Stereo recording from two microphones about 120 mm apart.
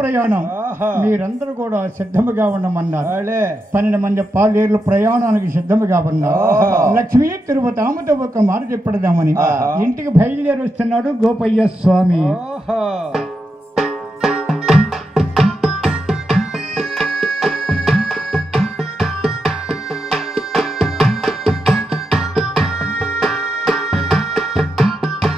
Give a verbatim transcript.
ప్రయాణం మీరందరూ కూడా సిద్ధముగా ఉండమన్నారు. పన్నెండు మంది పాలేర్లు ప్రయాణానికి సిద్ధముగా ఉన్నారు. లక్ష్మీ తిరుపతామతో ఒక మాట చెప్పడదామని ఇంటికి బయలుదేరి వస్తున్నాడు గోపయ్య స్వామి.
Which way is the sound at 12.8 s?
5° right (ahead or behind).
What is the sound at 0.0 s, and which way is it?
A man's voice, 20° right (ahead or behind).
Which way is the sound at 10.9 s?
Centre (ahead or behind).